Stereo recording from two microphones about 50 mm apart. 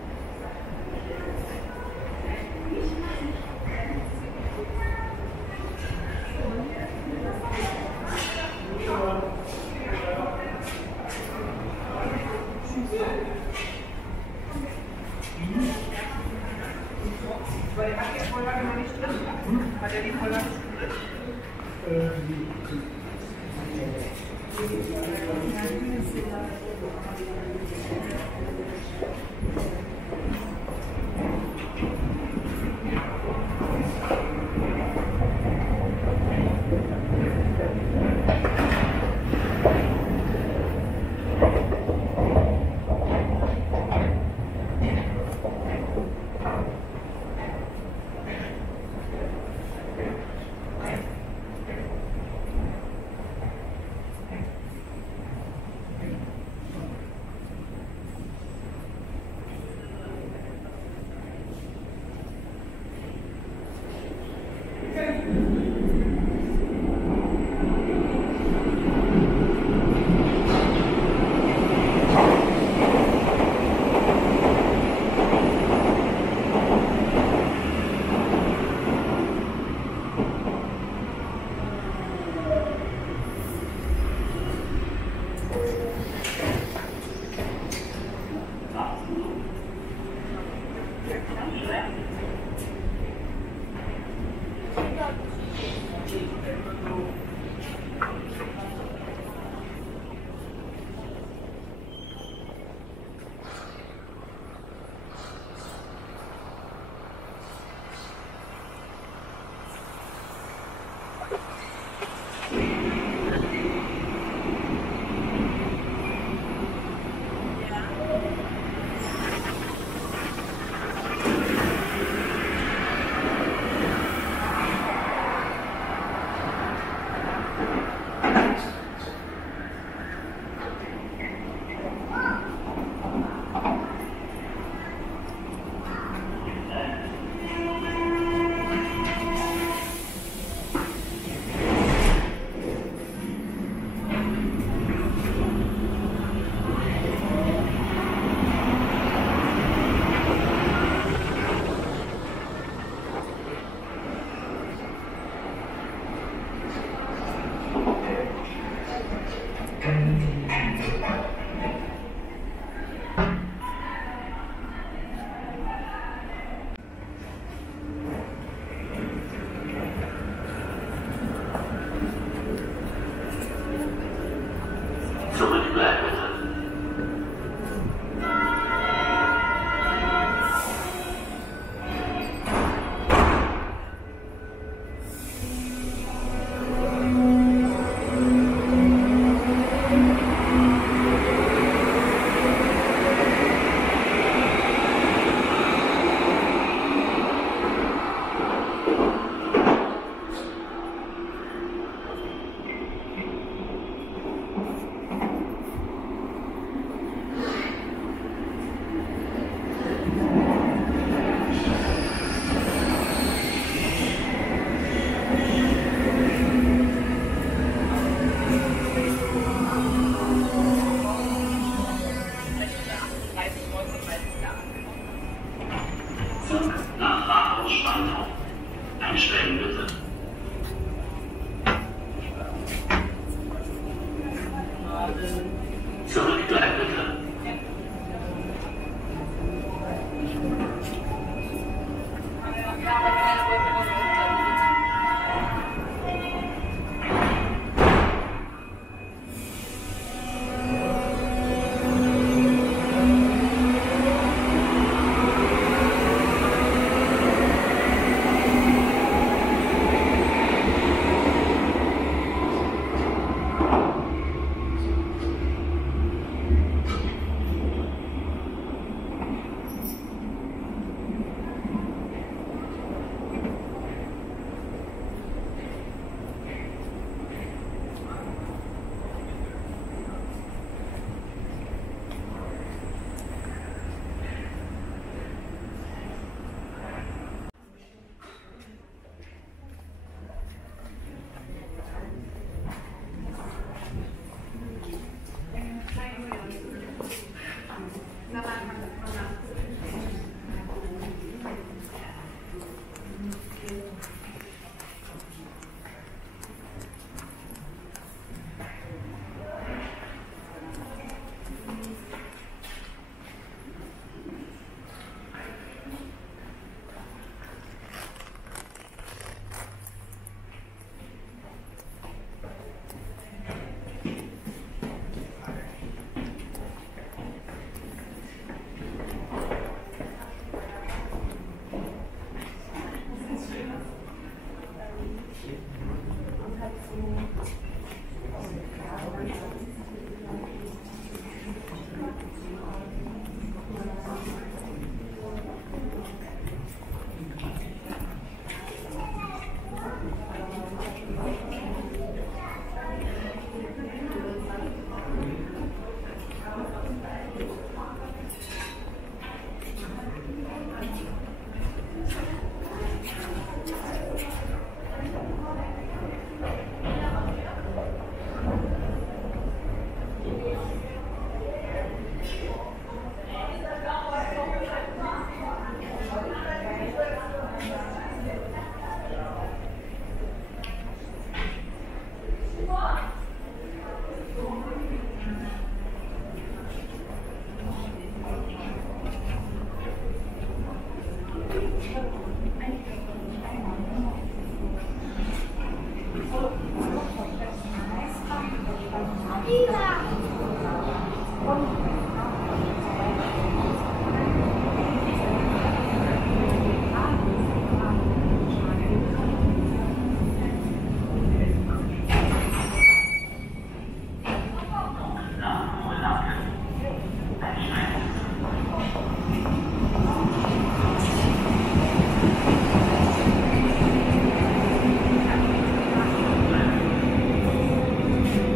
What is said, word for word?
Hat die Vorlage noch nicht drin? Hat er die Vorlage schon drin? Nach Rathaus Spandau. Einsteigen bitte. Zurückbleiben bitte.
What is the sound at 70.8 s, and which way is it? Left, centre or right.
Train, centre.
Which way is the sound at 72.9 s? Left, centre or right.
Centre.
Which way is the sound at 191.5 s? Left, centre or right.
Centre.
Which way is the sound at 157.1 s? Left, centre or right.
Left.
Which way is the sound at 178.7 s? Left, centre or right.
Left.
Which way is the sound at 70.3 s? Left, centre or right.
Left.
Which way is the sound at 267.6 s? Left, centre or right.
Left.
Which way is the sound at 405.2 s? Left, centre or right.
Centre.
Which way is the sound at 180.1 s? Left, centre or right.
Left.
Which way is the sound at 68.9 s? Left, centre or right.
Left.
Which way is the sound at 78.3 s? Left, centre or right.
Left.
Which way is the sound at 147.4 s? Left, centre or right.
Centre.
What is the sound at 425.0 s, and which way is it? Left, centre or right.
Vehicle, centre.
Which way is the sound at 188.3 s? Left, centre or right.
Centre.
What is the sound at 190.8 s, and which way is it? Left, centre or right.
Music, centre.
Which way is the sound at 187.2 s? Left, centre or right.
Left.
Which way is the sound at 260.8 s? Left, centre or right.
Centre.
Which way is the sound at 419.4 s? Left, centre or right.
Left.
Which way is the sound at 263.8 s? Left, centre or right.
Left.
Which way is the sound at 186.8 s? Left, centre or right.
Centre.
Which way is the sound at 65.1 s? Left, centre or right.
Left.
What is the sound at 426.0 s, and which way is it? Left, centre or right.
Vehicle, centre.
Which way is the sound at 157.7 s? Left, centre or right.
Centre.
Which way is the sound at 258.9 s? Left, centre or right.
Centre.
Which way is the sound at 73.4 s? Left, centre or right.
Left.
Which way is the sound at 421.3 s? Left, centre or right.
Centre.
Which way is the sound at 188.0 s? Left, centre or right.
Left.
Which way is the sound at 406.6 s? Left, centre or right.
Centre.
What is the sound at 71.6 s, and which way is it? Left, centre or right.
Vehicle, left.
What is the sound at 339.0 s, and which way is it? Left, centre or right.
Clip-clop, left.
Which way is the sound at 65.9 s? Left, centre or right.
Centre.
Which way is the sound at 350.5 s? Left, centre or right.
Centre.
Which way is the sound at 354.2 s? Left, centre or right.
Centre.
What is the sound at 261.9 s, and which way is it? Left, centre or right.
Train, centre.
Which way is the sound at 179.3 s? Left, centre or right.
Left.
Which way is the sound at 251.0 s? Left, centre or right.
Left.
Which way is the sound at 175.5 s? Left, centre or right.
Centre.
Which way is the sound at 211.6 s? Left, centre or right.
Left.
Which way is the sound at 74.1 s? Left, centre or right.
Centre.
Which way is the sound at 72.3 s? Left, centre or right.
Left.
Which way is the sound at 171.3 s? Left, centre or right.
Left.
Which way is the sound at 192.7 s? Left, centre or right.
Left.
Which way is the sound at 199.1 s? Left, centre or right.
Left.